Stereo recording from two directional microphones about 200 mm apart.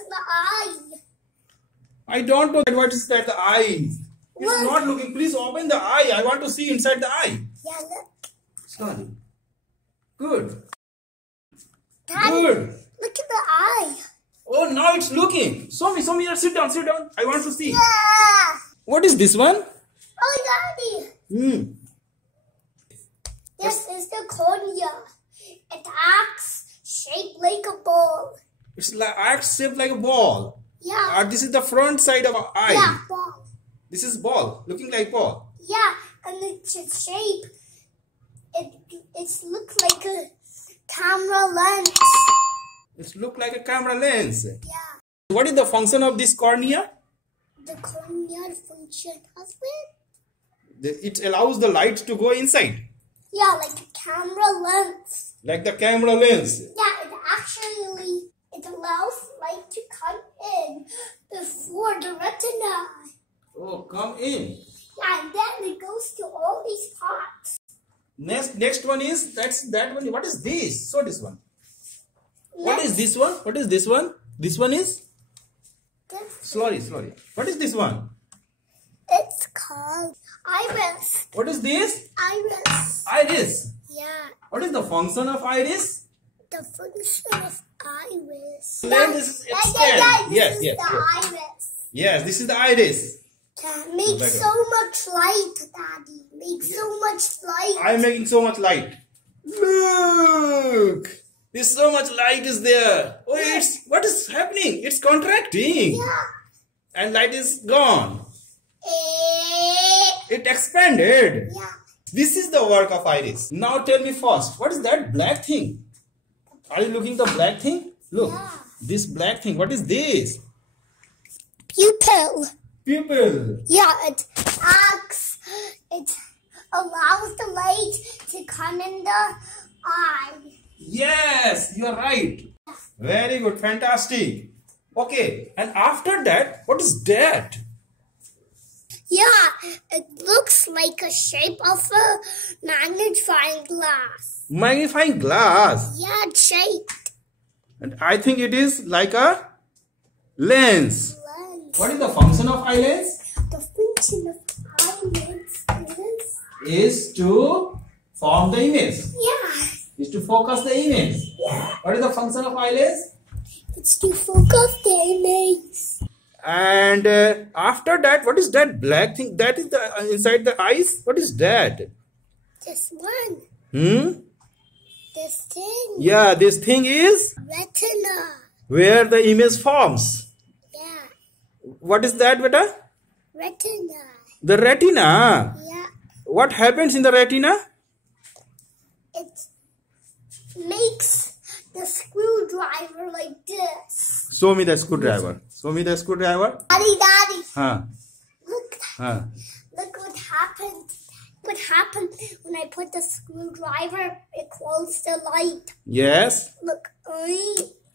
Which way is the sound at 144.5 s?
5° left (ahead or behind).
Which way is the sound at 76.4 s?
10° left (ahead or behind).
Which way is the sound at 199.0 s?
Centre (ahead or behind).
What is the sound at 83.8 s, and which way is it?
A child's voice, 60° right (ahead or behind).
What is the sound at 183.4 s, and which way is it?
A child's voice, 45° right (ahead or behind).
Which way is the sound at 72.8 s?
35° left (ahead or behind).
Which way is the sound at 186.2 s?
10° left (ahead or behind).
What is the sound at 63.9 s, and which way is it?
A man's voice, 60° left (ahead or behind).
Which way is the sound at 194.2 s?
10° left (ahead or behind).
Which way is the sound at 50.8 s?
45° left (ahead or behind).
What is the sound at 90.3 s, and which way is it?
Speech, 30° left (ahead or behind).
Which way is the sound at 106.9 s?
40° left (ahead or behind).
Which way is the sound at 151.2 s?
15° right (ahead or behind).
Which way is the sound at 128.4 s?
Centre (ahead or behind).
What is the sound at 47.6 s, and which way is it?
A child's voice, 20° right (ahead or behind).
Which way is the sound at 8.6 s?
55° right (ahead or behind).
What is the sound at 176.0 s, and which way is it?
Speech, 10° left (ahead or behind).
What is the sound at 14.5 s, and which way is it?
A man's voice, 40° right (ahead or behind).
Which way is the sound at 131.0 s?
25° left (ahead or behind).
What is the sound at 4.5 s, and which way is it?
A woman's voice, 25° right (ahead or behind).